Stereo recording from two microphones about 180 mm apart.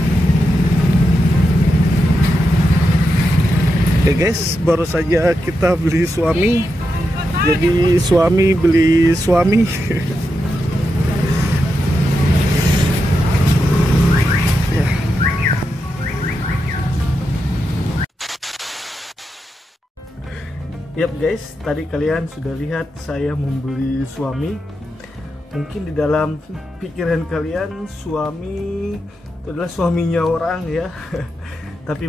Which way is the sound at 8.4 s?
20° right (ahead or behind).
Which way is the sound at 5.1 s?
15° right (ahead or behind).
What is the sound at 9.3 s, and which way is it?
Speech, 10° right (ahead or behind).